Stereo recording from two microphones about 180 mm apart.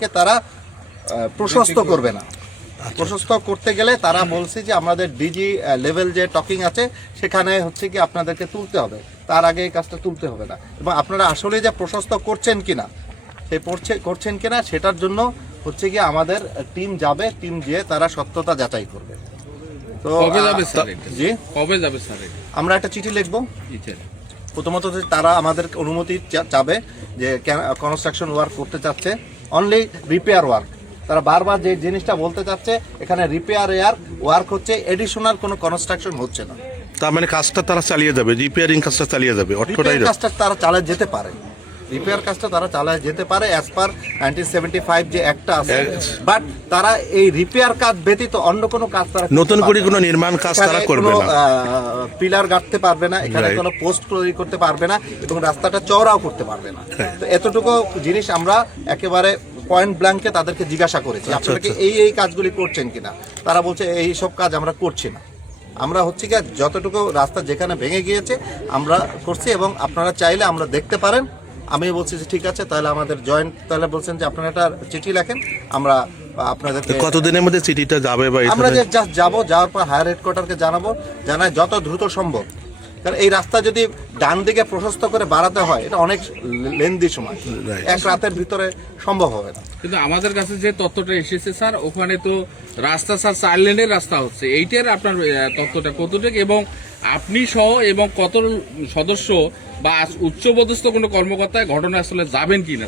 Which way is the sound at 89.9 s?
70° left (ahead or behind).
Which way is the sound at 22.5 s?
Centre (ahead or behind).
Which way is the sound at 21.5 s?
75° left (ahead or behind).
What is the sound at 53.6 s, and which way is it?
Speech, 5° right (ahead or behind).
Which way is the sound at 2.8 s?
15° left (ahead or behind).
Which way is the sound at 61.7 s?
Centre (ahead or behind).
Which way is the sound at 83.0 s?
Centre (ahead or behind).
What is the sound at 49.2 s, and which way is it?
Speech, 20° left (ahead or behind).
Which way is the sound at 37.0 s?
20° left (ahead or behind).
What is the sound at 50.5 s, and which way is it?
A man's voice, centre (ahead or behind).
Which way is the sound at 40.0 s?
Centre (ahead or behind).